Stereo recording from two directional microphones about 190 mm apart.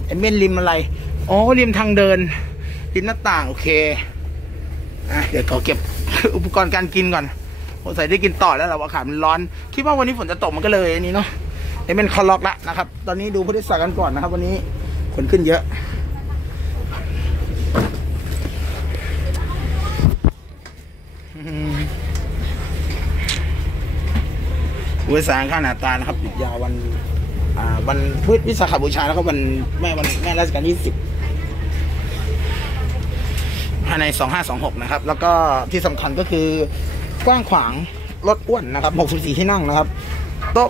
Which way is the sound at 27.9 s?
35° left (ahead or behind).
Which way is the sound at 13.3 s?
25° right (ahead or behind).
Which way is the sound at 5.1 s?
20° left (ahead or behind).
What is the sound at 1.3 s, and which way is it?
Speech, 10° left (ahead or behind).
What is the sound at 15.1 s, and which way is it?
Speech, 15° right (ahead or behind).